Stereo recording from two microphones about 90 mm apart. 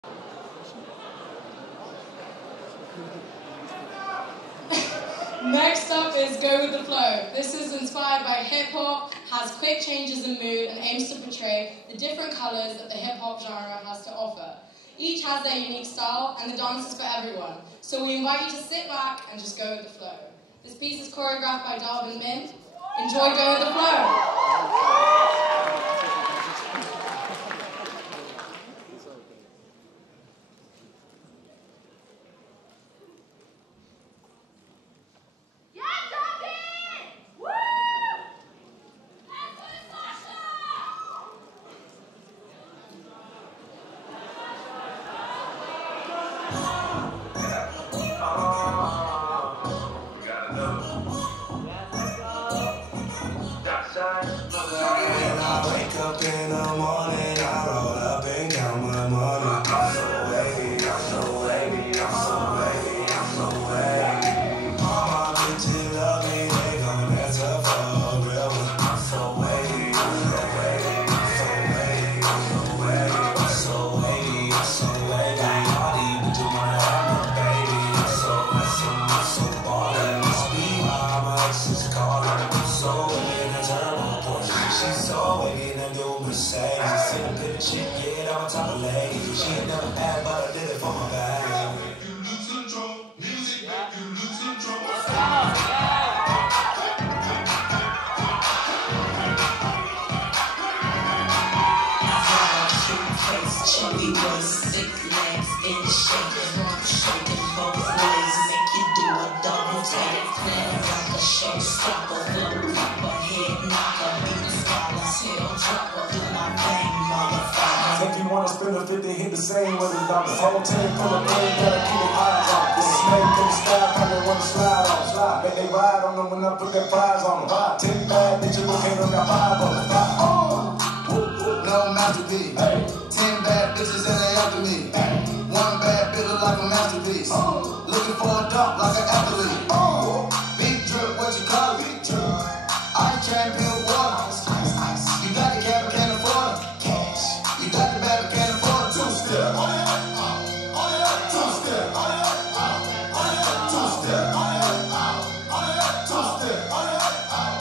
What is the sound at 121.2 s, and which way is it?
Music, 45° left (ahead or behind).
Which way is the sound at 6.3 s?
45° left (ahead or behind).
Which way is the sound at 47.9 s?
45° left (ahead or behind).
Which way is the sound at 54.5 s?
45° left (ahead or behind).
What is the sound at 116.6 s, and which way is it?
Music, 45° left (ahead or behind).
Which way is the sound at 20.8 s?
45° left (ahead or behind).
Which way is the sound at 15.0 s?
45° left (ahead or behind).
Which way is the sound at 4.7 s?
45° left (ahead or behind).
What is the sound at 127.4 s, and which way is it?
Music, 45° left (ahead or behind).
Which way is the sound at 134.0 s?
45° left (ahead or behind).